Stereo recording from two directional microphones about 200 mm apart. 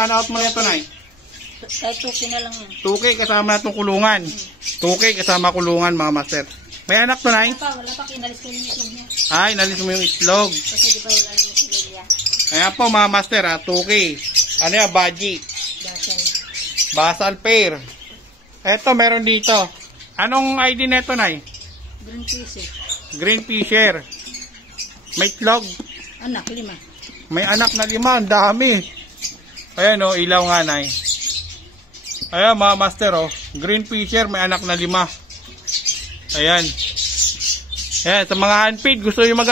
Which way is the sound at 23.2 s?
10° right (ahead or behind).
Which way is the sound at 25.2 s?
15° right (ahead or behind).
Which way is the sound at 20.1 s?
10° right (ahead or behind).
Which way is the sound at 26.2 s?
40° left (ahead or behind).